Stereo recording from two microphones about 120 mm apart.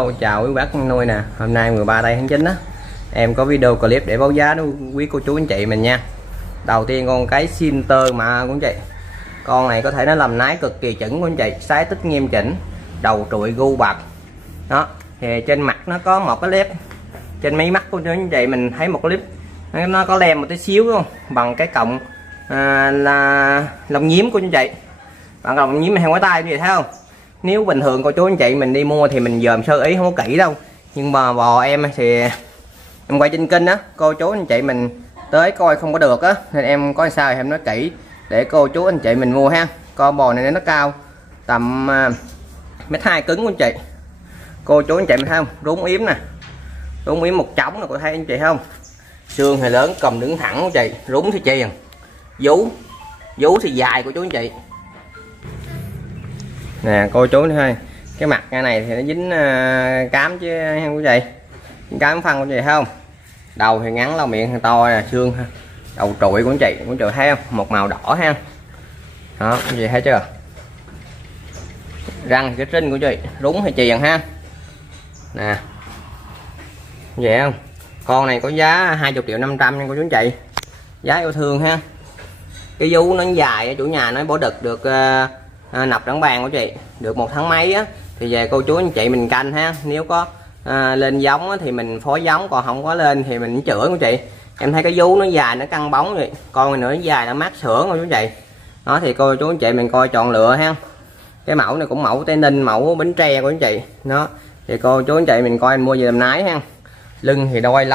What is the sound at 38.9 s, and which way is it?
Speech, 25° left (ahead or behind).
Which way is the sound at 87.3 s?
35° left (ahead or behind).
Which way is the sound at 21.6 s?
20° right (ahead or behind).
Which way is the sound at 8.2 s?
25° right (ahead or behind).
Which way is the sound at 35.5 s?
Centre (ahead or behind).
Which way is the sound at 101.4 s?
35° left (ahead or behind).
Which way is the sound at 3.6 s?
Centre (ahead or behind).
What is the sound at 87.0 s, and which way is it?
A man's voice, 20° left (ahead or behind).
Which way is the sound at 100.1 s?
40° left (ahead or behind).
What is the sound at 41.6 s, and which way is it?
A man's voice, 5° left (ahead or behind).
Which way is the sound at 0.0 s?
5° right (ahead or behind).